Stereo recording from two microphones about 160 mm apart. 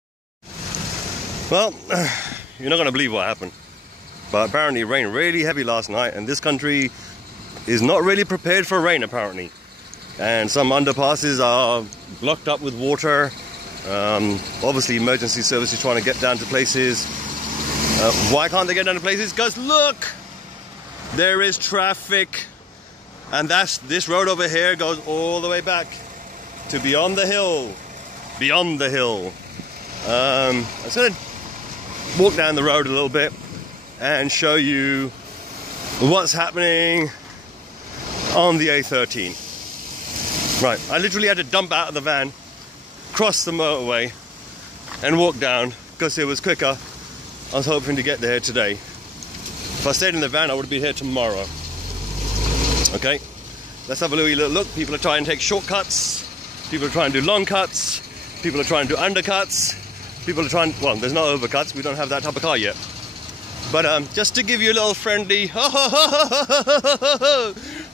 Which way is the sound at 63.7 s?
20° right (ahead or behind).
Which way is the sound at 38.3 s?
25° right (ahead or behind).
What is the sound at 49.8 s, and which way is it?
Speech, 20° right (ahead or behind).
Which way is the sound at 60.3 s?
15° right (ahead or behind).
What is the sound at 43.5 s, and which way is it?
Speech, 10° right (ahead or behind).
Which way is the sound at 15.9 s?
15° right (ahead or behind).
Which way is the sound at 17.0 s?
60° right (ahead or behind).